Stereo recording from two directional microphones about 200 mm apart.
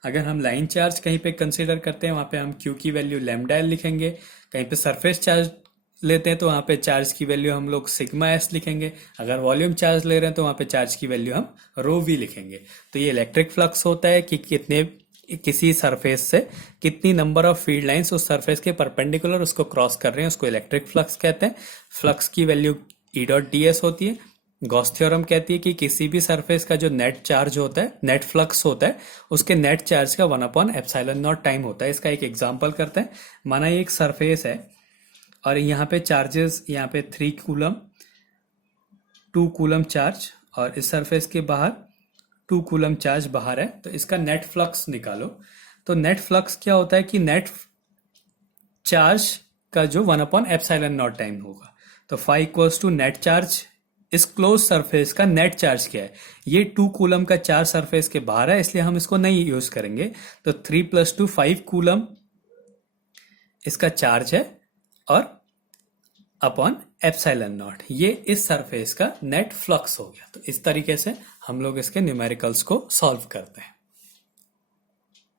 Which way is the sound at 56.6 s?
55° right (ahead or behind).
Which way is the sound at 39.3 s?
55° right (ahead or behind).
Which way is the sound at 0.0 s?
50° right (ahead or behind).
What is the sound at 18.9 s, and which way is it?
Speech, 40° right (ahead or behind).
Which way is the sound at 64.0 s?
45° right (ahead or behind).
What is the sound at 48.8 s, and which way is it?
Speech, 50° right (ahead or behind).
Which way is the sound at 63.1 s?
50° right (ahead or behind).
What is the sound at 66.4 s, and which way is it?
Speech, 50° right (ahead or behind).